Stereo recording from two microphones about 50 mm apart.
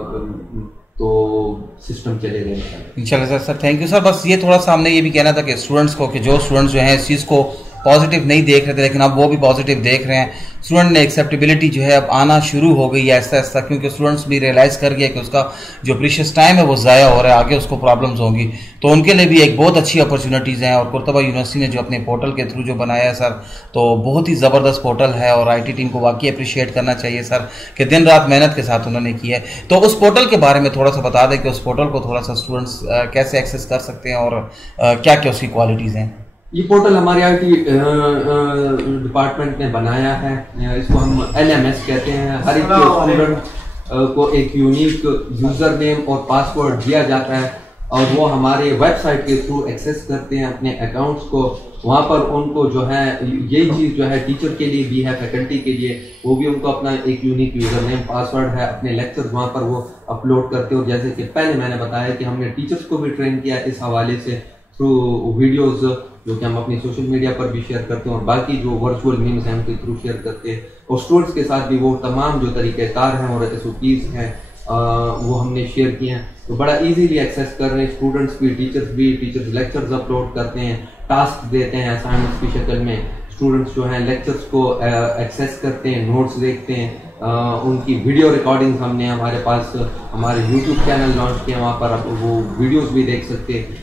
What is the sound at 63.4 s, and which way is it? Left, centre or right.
Speech, right.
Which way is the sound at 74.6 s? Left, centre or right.
Right.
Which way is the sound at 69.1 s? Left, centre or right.
Centre.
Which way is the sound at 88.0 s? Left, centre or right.
Centre.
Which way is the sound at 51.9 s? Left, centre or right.
Right.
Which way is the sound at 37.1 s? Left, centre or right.
Right.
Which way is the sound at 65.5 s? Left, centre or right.
Right.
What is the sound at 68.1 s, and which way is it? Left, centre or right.
A man's voice, right.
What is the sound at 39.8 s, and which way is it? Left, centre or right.
Speech, right.